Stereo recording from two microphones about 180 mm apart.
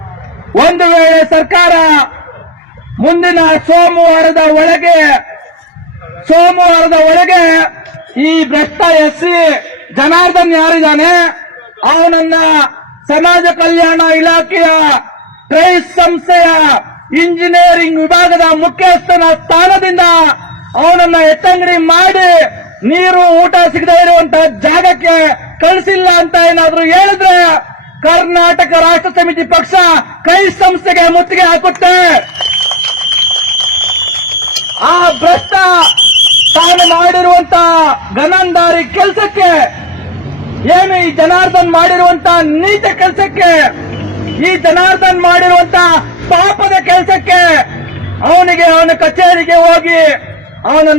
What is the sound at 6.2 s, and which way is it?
A man's voice, 50° right (ahead or behind).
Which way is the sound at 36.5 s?
10° right (ahead or behind).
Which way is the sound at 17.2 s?
50° right (ahead or behind).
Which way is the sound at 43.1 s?
55° right (ahead or behind).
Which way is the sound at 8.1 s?
35° right (ahead or behind).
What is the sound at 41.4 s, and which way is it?
Speech, 30° right (ahead or behind).